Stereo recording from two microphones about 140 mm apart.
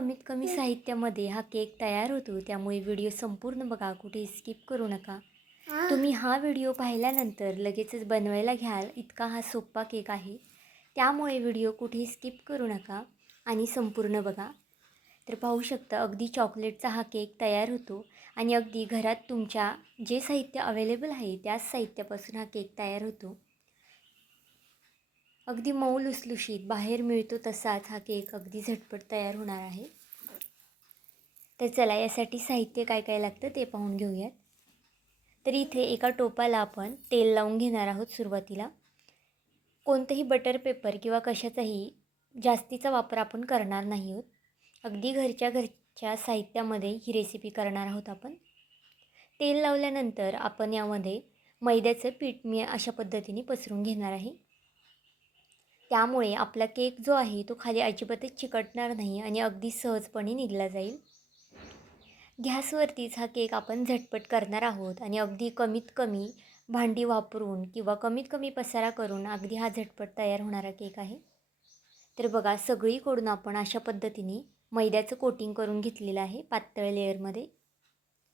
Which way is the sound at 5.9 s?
10° right (ahead or behind).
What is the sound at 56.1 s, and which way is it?
A woman's voice, 10° right (ahead or behind).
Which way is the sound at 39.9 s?
10° right (ahead or behind).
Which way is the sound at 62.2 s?
10° right (ahead or behind).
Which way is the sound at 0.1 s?
10° right (ahead or behind).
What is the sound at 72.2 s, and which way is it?
A woman's voice, 10° right (ahead or behind).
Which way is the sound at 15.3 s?
15° right (ahead or behind).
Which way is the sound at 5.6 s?
35° right (ahead or behind).